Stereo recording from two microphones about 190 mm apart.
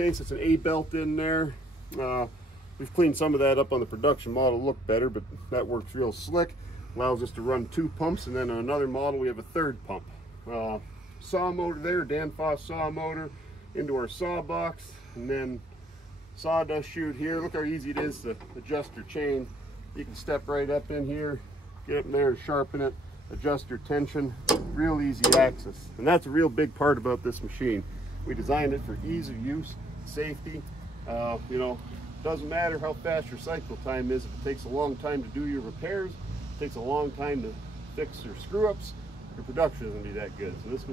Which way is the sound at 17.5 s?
30° left (ahead or behind).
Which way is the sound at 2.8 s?
45° left (ahead or behind).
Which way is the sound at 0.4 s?
35° left (ahead or behind).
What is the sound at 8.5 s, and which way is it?
Speech, 30° left (ahead or behind).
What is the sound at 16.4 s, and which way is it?
Speech, centre (ahead or behind).